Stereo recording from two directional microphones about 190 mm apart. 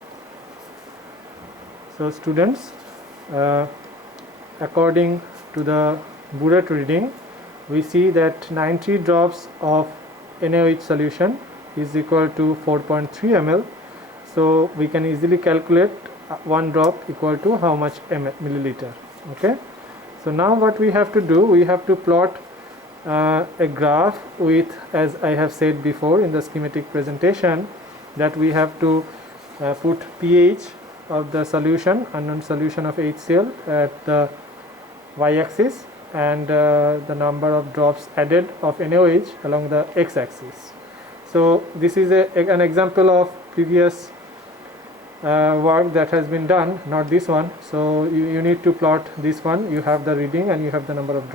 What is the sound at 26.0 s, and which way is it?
Speech, 20° right (ahead or behind).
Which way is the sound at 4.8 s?
10° right (ahead or behind).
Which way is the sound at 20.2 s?
15° right (ahead or behind).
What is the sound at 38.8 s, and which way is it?
Speech, 10° right (ahead or behind).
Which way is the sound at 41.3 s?
10° right (ahead or behind).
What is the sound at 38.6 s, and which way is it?
Speech, 20° right (ahead or behind).